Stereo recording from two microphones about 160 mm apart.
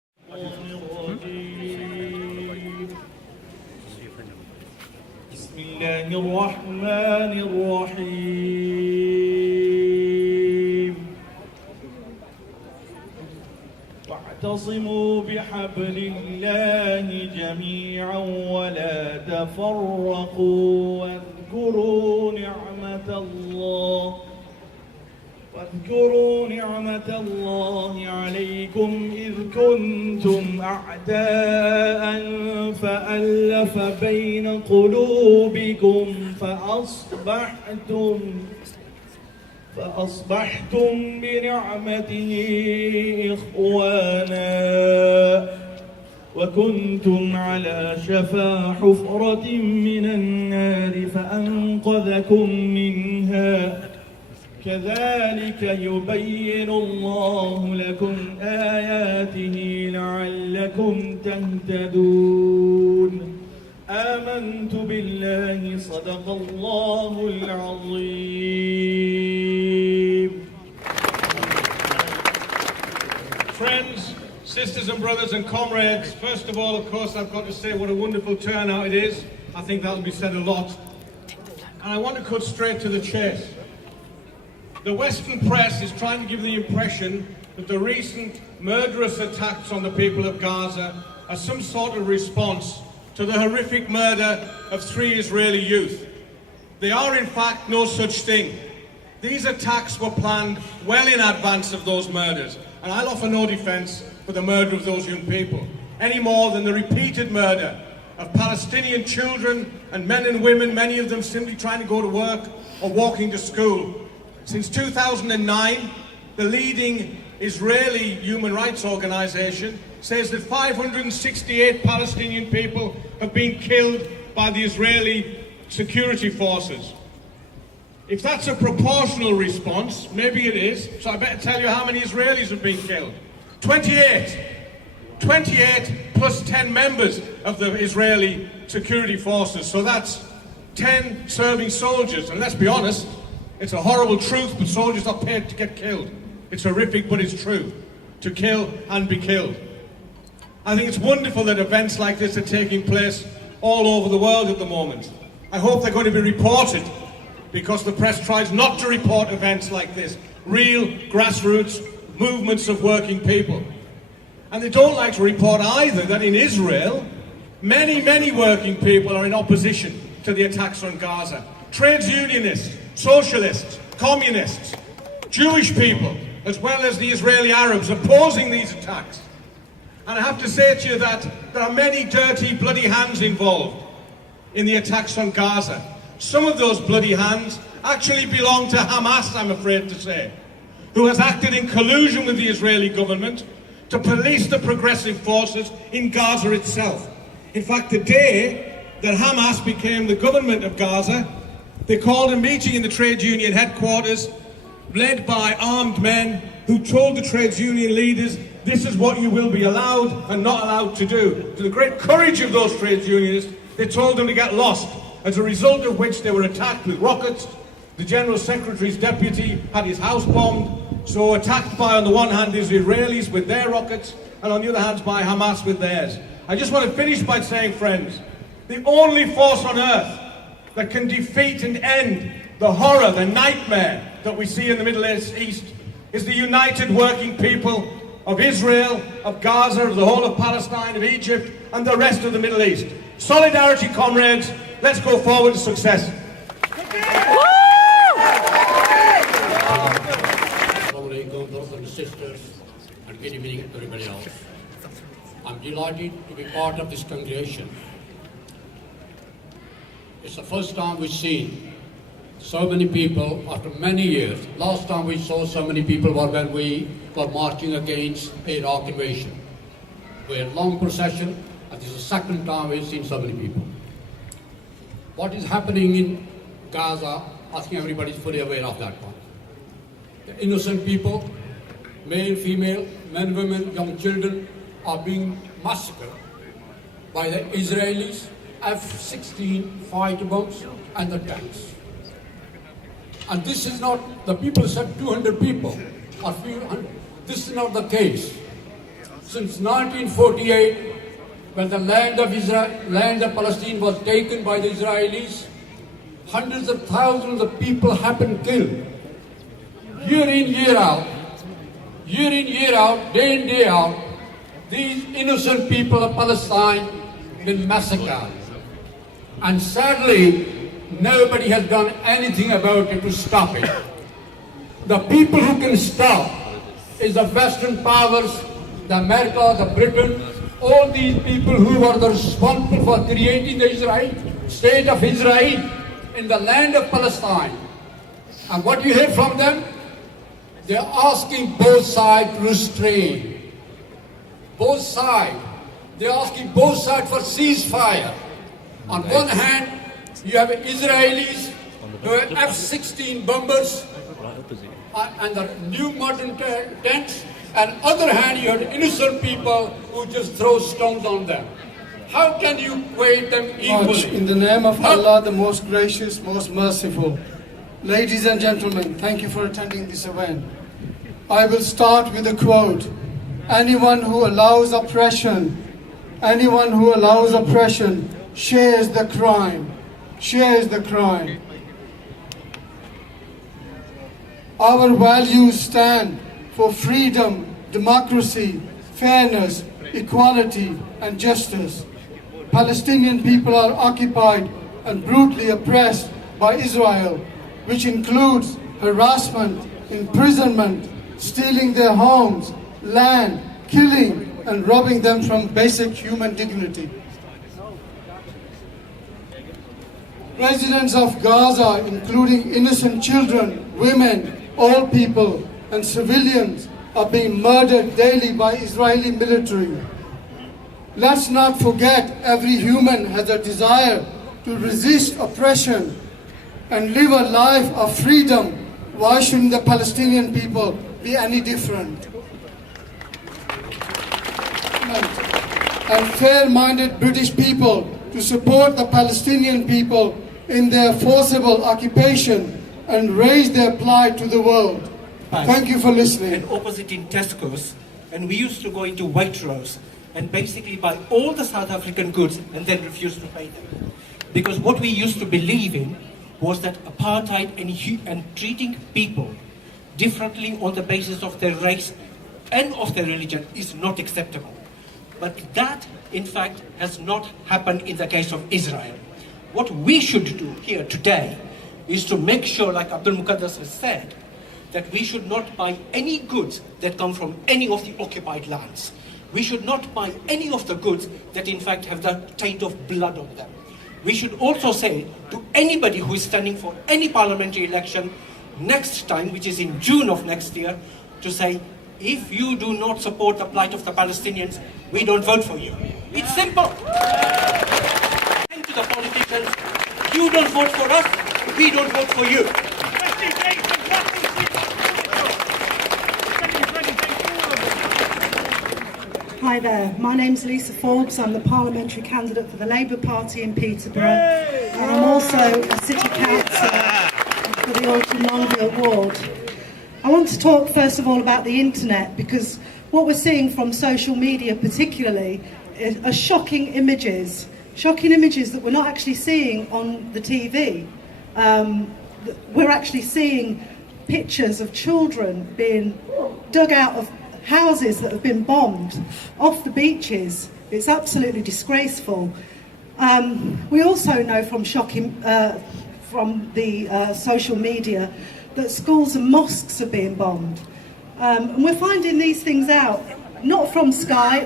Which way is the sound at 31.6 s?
5° left (ahead or behind).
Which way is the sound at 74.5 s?
35° right (ahead or behind).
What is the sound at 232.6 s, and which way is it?
A man's voice, 20° right (ahead or behind).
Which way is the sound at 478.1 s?
35° right (ahead or behind).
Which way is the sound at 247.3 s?
25° left (ahead or behind).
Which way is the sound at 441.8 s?
45° right (ahead or behind).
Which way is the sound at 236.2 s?
25° right (ahead or behind).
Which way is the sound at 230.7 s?
25° right (ahead or behind).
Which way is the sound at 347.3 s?
30° right (ahead or behind).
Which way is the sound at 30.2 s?
5° right (ahead or behind).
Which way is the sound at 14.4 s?
40° right (ahead or behind).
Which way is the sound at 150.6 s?
35° right (ahead or behind).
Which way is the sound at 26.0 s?
55° right (ahead or behind).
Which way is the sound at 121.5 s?
45° right (ahead or behind).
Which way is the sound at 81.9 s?
30° right (ahead or behind).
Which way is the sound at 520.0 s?
55° right (ahead or behind).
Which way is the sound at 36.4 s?
45° right (ahead or behind).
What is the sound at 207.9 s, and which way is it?
A man's voice, 50° right (ahead or behind).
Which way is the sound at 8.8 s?
35° right (ahead or behind).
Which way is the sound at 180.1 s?
35° right (ahead or behind).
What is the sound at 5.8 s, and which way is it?
Speech, 45° right (ahead or behind).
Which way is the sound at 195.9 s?
50° right (ahead or behind).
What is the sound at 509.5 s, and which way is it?
A woman's voice, 55° right (ahead or behind).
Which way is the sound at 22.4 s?
40° right (ahead or behind).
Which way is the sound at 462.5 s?
40° right (ahead or behind).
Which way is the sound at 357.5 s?
35° right (ahead or behind).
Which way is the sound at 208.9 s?
30° right (ahead or behind).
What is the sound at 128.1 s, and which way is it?
A man's voice, 60° right (ahead or behind).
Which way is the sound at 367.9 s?
45° right (ahead or behind).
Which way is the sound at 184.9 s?
25° right (ahead or behind).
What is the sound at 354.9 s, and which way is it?
A man's voice, 30° right (ahead or behind).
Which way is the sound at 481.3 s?
35° right (ahead or behind).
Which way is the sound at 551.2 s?
50° right (ahead or behind).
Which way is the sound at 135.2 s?
30° right (ahead or behind).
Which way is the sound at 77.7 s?
25° right (ahead or behind).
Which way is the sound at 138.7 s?
30° right (ahead or behind).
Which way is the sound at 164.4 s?
30° right (ahead or behind).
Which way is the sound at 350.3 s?
30° right (ahead or behind).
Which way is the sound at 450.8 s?
40° right (ahead or behind).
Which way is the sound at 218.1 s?
30° right (ahead or behind).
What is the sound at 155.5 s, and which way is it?
A man's voice, 25° right (ahead or behind).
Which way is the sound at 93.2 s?
30° right (ahead or behind).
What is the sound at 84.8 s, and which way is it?
A man's voice, 35° right (ahead or behind).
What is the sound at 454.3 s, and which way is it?
Speech, 40° right (ahead or behind).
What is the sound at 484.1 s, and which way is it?
A woman's voice, 40° right (ahead or behind).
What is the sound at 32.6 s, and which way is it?
Music, 40° right (ahead or behind).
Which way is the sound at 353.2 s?
35° right (ahead or behind).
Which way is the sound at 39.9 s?
55° right (ahead or behind).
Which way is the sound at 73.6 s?
35° right (ahead or behind).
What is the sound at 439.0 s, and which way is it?
Speech, 40° right (ahead or behind).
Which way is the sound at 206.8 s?
50° right (ahead or behind).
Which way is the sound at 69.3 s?
40° right (ahead or behind).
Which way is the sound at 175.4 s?
30° right (ahead or behind).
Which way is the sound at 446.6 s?
40° right (ahead or behind).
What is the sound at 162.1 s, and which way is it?
A man's voice, 35° right (ahead or behind).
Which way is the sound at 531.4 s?
50° right (ahead or behind).